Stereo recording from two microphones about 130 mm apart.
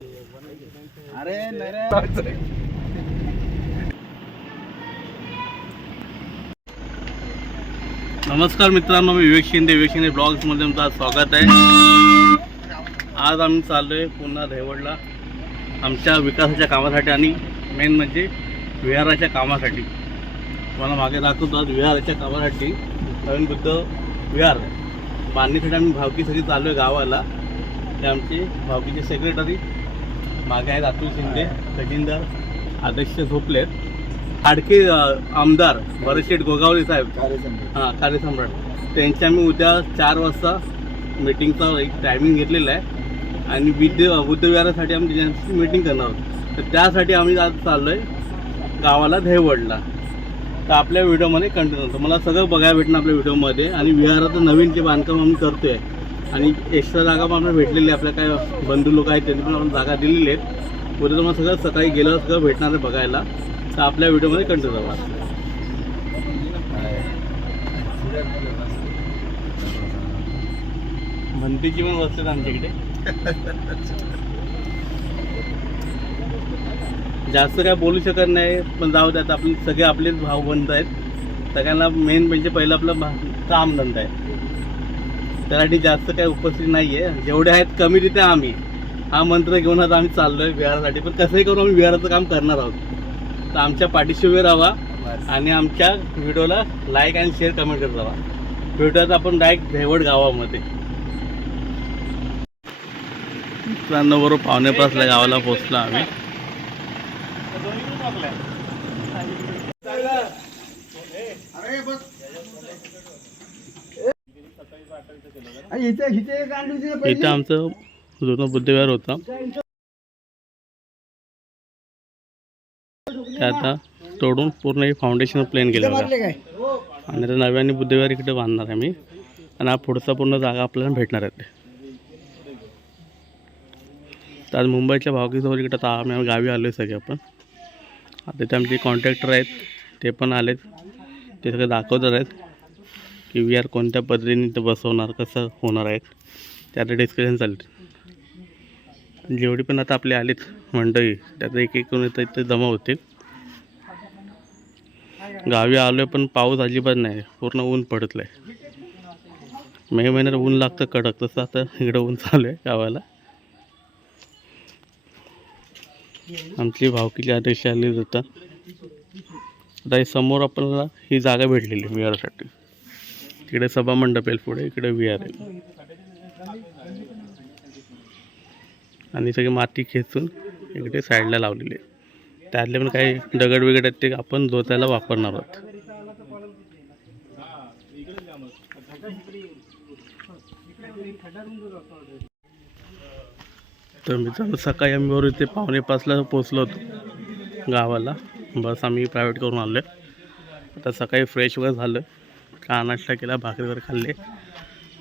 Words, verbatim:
अरे नमस्कार मित्रांनो, मी विवेक शिंदे विवेक शिंदे ब्लॉग्स मध्ये तुमचं स्वागत आहे. आज आम्ही चाललोय पुन्हा दहिवडला आमच्या विकासाच्या कामासाठी आणि मेन म्हणजे विहाराच्या कामासाठी. तुम्हाला मागे दाखवतो आज विहाराच्या कामासाठी नवीन बुद्ध विहार बांधणीसाठी आम्ही भावकीसाठी चाललो आहे गावाला. ते आमचे भावकीचे सेक्रेटरी मागे आहेत अतुल शिंदे, खजिनदार आदर्श झोपलेत, हाडके आमदार भरतशेठ गोगावले साहेब हां कार्यसम्राट, त्यांची आम्ही उद्या चार वाजता मीटिंगचा एक टायमिंग घेतलेला आहे आणि विद्य बुद्धविहारासाठी आम्ही त्यांची मीटिंग करणार आहोत. तर त्यासाठी आम्ही आज चाललो आहे गावाला दहिवडला. तर आपल्या व्हिडिओमध्ये कंटिन्यू होतो. मला सगळं बघायला भेटणं आपल्या व्हिडिओमध्ये. आणि विहाराचं नवीन जे बांधकाम आम्ही करतो आहे आणि एक्स्ट्रा जागा पण आपल्याला भेटलेली आहे. आपल्या काय बंधू लोक आहेत त्यांनी पण आपण जागा दिलेली आहेत. उद्या तुम्हाला सगळं सकाळी गेलं सगळं भेटणार आहे बघायला. तर आपल्या व्हिडिओमध्ये कंटिन्यू जावा. म्हणतीची पण बसतात आमच्याकडे. जास्त काय बोलू शकत नाही पण जाऊ द्या. आता आपले सगळे आपलेच भाऊ बंध आहेत. सगळ्यांना मेन म्हणजे पहिलं आपलं काम धंदा आहे. त्यासाठी जास्त काही उपस्थित नाही आहे. जेवढे आहेत कमी तिथे आम्ही हा मंत्र घेऊन आता आम्ही चाललो आहे विहारासाठी. पण कसंही करून आम्ही विहाराचं काम करणार आहोत. तर आमच्या पाठीशी उभे राहा आणि आमच्या व्हिडिओला लाईक आणि शेअर कमेंट करत राहा. भेटूयात आपण डायरेक्ट दहिवड गावामध्ये. बरोबर पावणे पाचला गावाला पोचलो आम्ही. इथं आमचं जुनं बुद्धविहार होता. ते आता तोडून पूर्ण हे फाउंडेशन प्लेन केलं होतं आणि आता नव्याने बुद्धविहार इकडे बांधणार आहे मी. आणि हा पुढचा पूर्ण जागा आपल्याला भेटणार आहे. तर आज मुंबईच्या भावकीसमोर इकडं आता आम्ही गावी आलो आहे सगळे आपण. आता ते आमचे कॉन्ट्रॅक्टर आहेत ते पण आलेत. ते सगळे दाखवतात आहेत की विहार कोणत्या पद्धतीने ते बसवणार, कसं होणार आहेत. ते आता डिस्कशन चालते. जेवढी पण आता आपले आलेत मंडळी त्याचं एक एक करून इथं इथं जमा होतील. गावी आलो पण पाऊस अजिबात नाही, पूर्ण ऊन पडतलं आहे. मे महिन्यात ऊन लागतं कडक, तसं आता इकडं ऊन चालू आहे गावाला. आमची भावकीची आदेश आले जातात. आता हे समोर आपल्याला ही जागा भेटलेली विहारासाठी. तिकडे सभा मंडप आहे, पुढे इकडे विहार आहे. आणि सगळी माती खेचून इकडे साईडला लावलेली आहे. त्यातले पण काही दगड वगैरे आहेत ते आपण जोतायला वापरणार आहोत. तर मित्रांनो सकाळी आम्ही बरोबर इथे पावणे पाचला पोचलो होतो गावाला. बस आम्ही प्रायव्हेट करून आलो आहे. आता सकाळी फ्रेश वगैरे झालं, चहा नाश्ता केला, भाकरी वगैरे खाल्ले.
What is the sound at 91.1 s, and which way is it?
Speech, 30° left (ahead or behind).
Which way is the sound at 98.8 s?
25° left (ahead or behind).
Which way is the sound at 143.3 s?
5° left (ahead or behind).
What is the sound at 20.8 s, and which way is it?
Speech, 30° left (ahead or behind).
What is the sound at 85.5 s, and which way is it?
Speech, 30° left (ahead or behind).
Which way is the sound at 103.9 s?
Centre (ahead or behind).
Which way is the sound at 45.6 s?
30° left (ahead or behind).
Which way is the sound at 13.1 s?
15° left (ahead or behind).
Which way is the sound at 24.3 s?
25° left (ahead or behind).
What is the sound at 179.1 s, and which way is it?
Speech, 10° left (ahead or behind).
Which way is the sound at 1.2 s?
20° right (ahead or behind).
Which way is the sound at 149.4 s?
20° left (ahead or behind).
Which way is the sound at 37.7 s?
30° left (ahead or behind).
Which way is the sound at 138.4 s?
Centre (ahead or behind).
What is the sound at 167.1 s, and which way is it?
Speech, 40° left (ahead or behind).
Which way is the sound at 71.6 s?
55° left (ahead or behind).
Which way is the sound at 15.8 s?
25° left (ahead or behind).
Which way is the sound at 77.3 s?
25° left (ahead or behind).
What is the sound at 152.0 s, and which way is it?
A man's voice, 5° left (ahead or behind).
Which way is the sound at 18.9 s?
10° left (ahead or behind).